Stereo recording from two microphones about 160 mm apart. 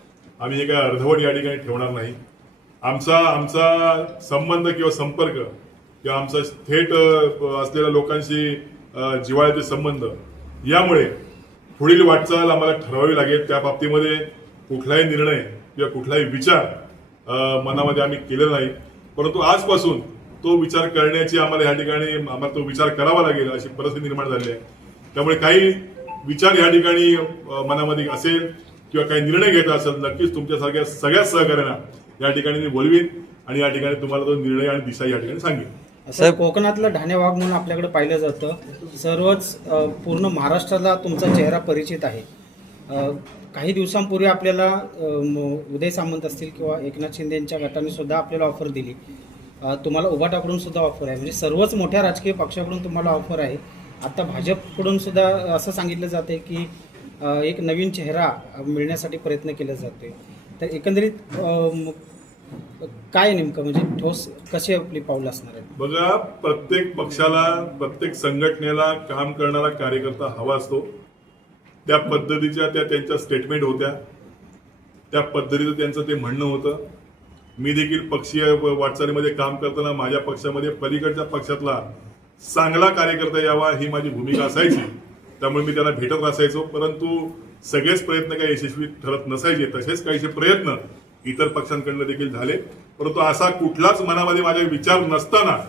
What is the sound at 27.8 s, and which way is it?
A man's voice, centre (ahead or behind).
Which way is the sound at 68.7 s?
Centre (ahead or behind).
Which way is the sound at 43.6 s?
90° left.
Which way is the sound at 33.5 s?
5° left (ahead or behind).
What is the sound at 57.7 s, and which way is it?
A man's voice, 90° left.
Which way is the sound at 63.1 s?
85° left.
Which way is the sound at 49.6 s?
90° left.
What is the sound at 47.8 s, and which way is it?
Speech, 90° left.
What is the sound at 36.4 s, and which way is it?
Speech, 90° left.